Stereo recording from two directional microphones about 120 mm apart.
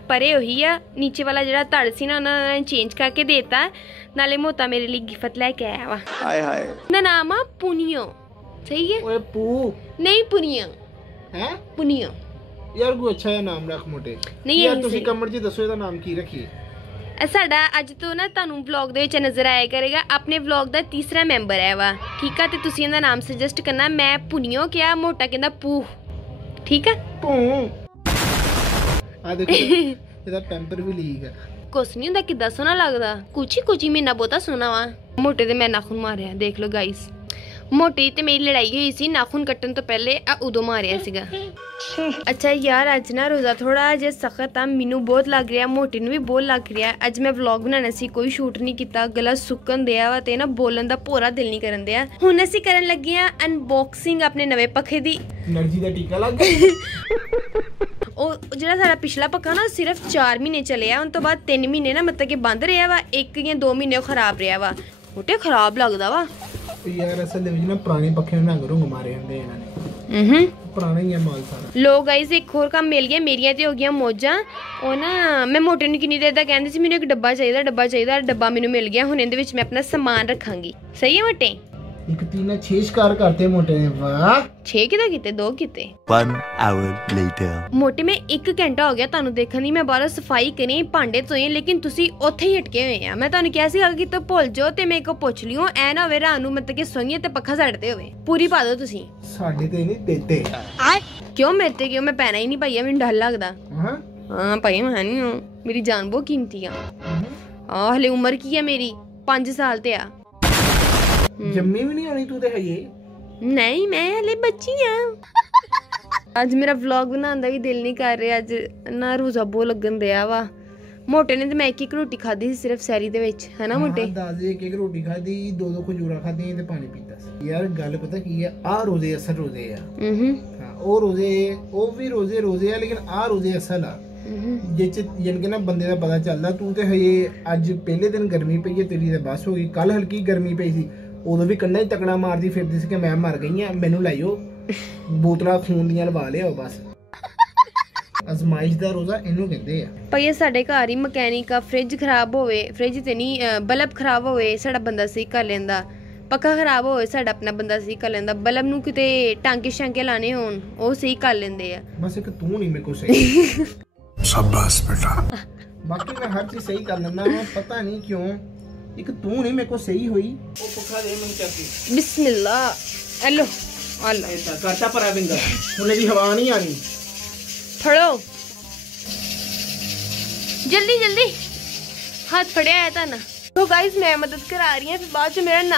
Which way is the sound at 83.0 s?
15° right (ahead or behind).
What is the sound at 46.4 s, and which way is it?
Speech, 5° left (ahead or behind).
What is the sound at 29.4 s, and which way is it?
Speech, centre (ahead or behind).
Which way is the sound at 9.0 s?
10° right (ahead or behind).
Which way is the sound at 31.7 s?
5° right (ahead or behind).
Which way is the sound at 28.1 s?
15° left (ahead or behind).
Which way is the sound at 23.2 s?
5° right (ahead or behind).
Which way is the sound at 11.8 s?
5° left (ahead or behind).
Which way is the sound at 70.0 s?
5° left (ahead or behind).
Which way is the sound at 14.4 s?
Centre (ahead or behind).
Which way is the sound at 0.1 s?
5° right (ahead or behind).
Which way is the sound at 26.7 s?
5° right (ahead or behind).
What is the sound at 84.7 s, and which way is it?
A woman's voice, 5° right (ahead or behind).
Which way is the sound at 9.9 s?
Centre (ahead or behind).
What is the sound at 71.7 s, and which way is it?
A woman's voice, centre (ahead or behind).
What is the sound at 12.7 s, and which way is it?
Speech, 10° right (ahead or behind).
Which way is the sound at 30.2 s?
20° right (ahead or behind).